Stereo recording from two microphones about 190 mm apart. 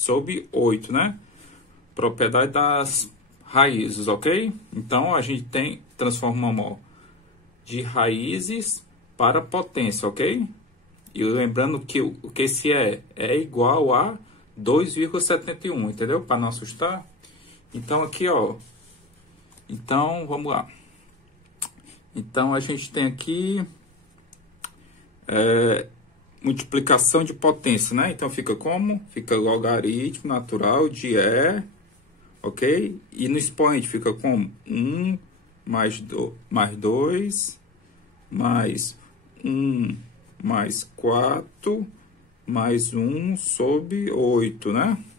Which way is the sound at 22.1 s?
25° left (ahead or behind).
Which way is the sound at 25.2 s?
35° left (ahead or behind).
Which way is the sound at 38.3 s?
40° left (ahead or behind).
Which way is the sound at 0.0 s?
40° left (ahead or behind).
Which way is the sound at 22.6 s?
25° left (ahead or behind).